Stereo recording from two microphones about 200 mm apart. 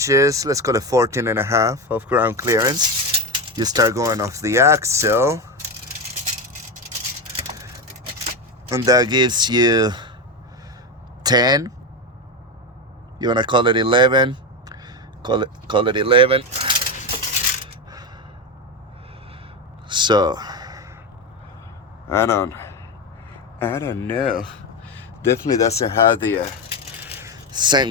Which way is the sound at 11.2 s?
20° right (ahead or behind).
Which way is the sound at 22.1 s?
10° left (ahead or behind).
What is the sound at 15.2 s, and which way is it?
Speech, 25° right (ahead or behind).